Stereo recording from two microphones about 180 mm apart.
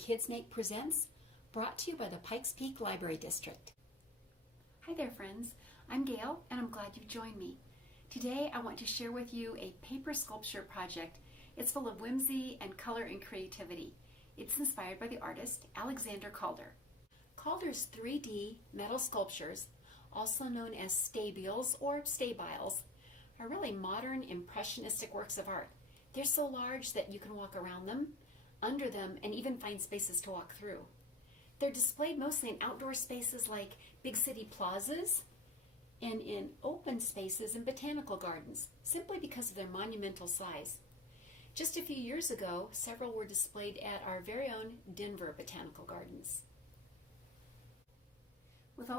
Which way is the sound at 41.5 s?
45° left (ahead or behind).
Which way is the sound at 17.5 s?
45° left (ahead or behind).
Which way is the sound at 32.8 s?
45° left (ahead or behind).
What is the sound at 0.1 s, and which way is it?
Speech, 35° left (ahead or behind).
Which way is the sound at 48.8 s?
15° left (ahead or behind).